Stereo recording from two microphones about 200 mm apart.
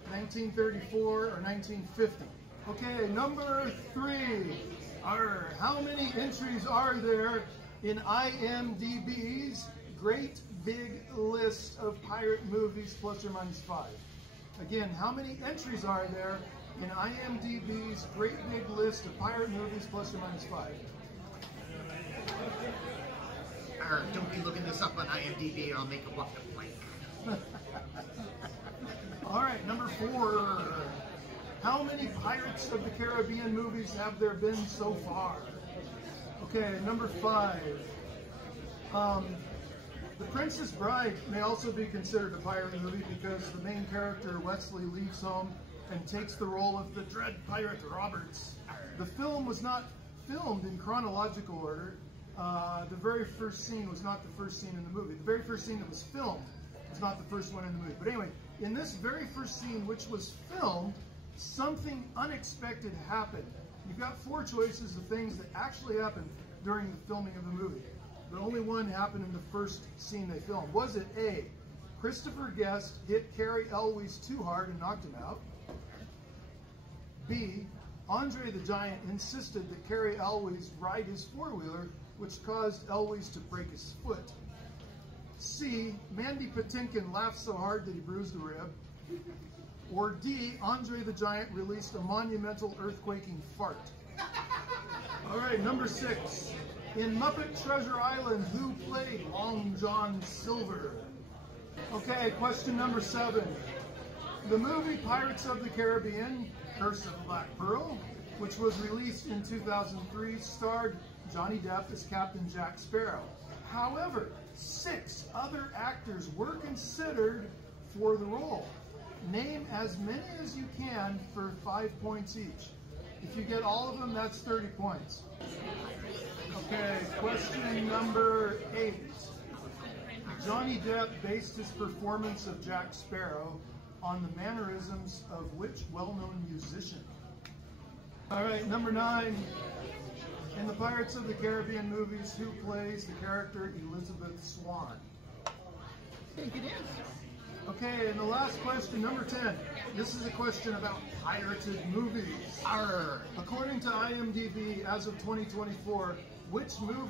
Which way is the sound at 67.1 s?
15° left (ahead or behind).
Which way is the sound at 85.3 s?
15° left (ahead or behind).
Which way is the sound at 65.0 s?
15° left (ahead or behind).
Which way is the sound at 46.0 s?
10° left (ahead or behind).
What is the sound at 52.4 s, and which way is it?
A man's voice, 15° left (ahead or behind).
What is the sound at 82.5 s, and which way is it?
Speech, 15° left (ahead or behind).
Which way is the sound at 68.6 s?
10° left (ahead or behind).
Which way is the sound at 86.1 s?
15° left (ahead or behind).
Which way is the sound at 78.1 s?
15° left (ahead or behind).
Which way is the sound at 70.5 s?
15° left (ahead or behind).